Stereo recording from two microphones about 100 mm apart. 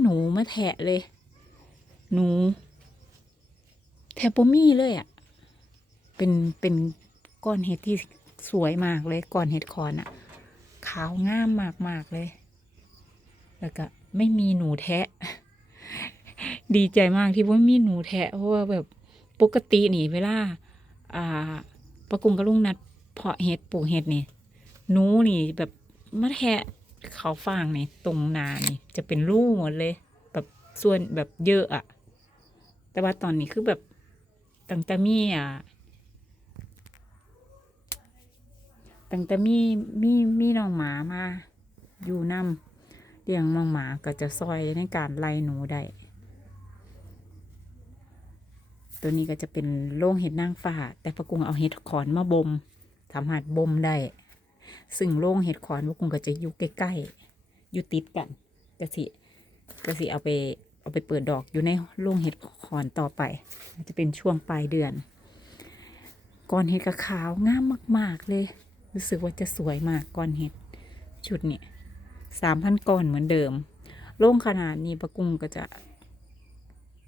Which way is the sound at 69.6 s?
40° left (ahead or behind).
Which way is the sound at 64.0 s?
5° right (ahead or behind).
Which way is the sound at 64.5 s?
30° left (ahead or behind).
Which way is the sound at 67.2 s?
30° left (ahead or behind).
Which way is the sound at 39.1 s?
15° left (ahead or behind).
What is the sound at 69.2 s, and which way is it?
Speech, 50° left (ahead or behind).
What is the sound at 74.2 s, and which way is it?
Speech, 45° left (ahead or behind).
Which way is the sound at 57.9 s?
65° left (ahead or behind).